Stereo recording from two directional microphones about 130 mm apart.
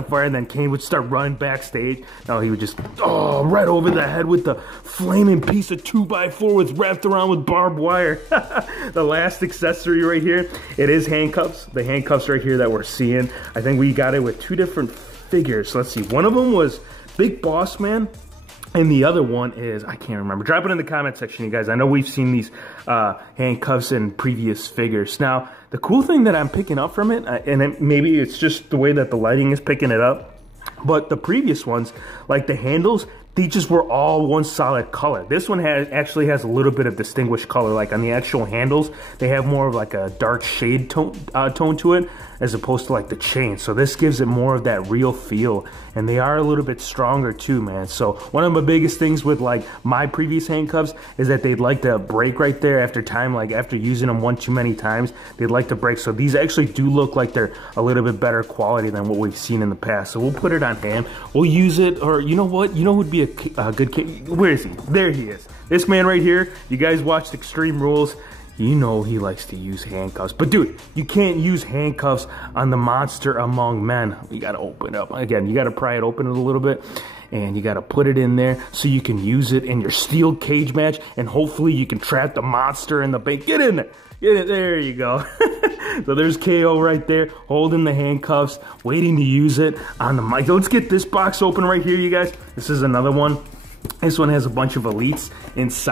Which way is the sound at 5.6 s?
55° right (ahead or behind).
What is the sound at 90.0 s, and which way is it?
Speech, 25° right (ahead or behind).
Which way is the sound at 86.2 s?
35° right (ahead or behind).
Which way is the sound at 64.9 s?
25° right (ahead or behind).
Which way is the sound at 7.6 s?
30° right (ahead or behind).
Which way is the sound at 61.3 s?
50° right (ahead or behind).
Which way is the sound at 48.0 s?
35° right (ahead or behind).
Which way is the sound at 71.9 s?
25° right (ahead or behind).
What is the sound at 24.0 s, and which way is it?
Speech, 30° right (ahead or behind).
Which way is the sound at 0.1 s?
30° right (ahead or behind).